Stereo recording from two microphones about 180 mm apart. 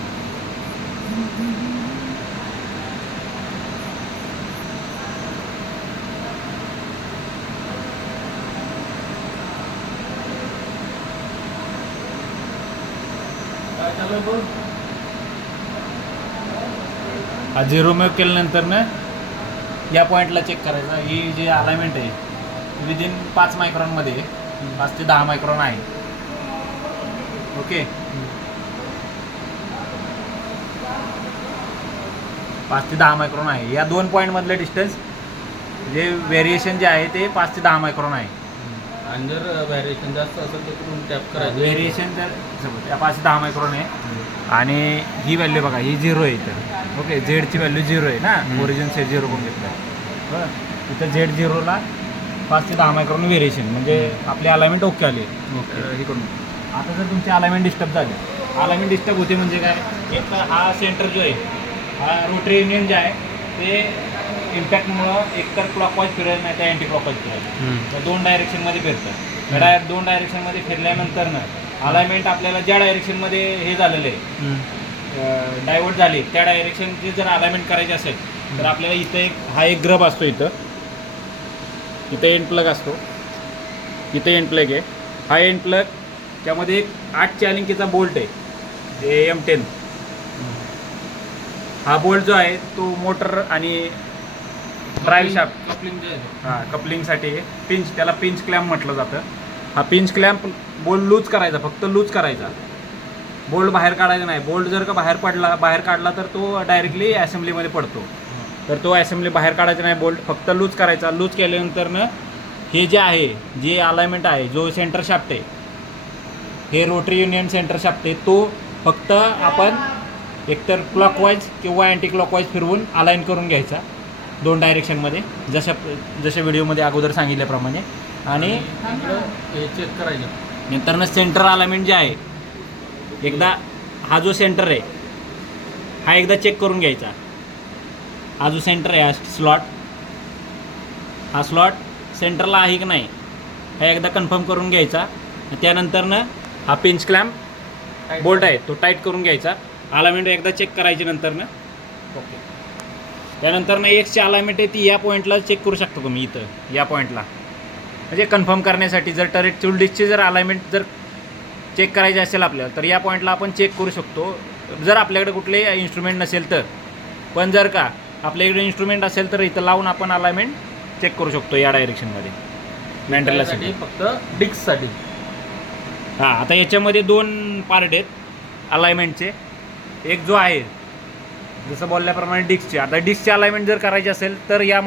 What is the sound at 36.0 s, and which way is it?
Speech, centre (ahead or behind).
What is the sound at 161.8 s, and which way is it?
Speech, 20° left (ahead or behind).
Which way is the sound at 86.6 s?
10° left (ahead or behind).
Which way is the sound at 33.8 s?
Centre (ahead or behind).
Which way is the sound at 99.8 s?
25° left (ahead or behind).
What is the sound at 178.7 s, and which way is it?
Speech, 25° left (ahead or behind).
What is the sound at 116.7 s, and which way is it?
A man's voice, 30° left (ahead or behind).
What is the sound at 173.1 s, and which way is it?
Speech, 30° left (ahead or behind).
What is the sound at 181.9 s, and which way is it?
Speech, 20° left (ahead or behind).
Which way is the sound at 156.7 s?
20° left (ahead or behind).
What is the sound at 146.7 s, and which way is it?
Speech, 25° left (ahead or behind).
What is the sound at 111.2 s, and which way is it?
A man's voice, 35° left (ahead or behind).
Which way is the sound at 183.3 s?
10° left (ahead or behind).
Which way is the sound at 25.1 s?
30° right (ahead or behind).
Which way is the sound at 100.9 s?
5° right (ahead or behind).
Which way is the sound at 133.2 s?
35° left (ahead or behind).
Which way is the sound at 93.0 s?
10° left (ahead or behind).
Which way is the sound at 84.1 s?
25° left (ahead or behind).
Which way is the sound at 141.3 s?
35° left (ahead or behind).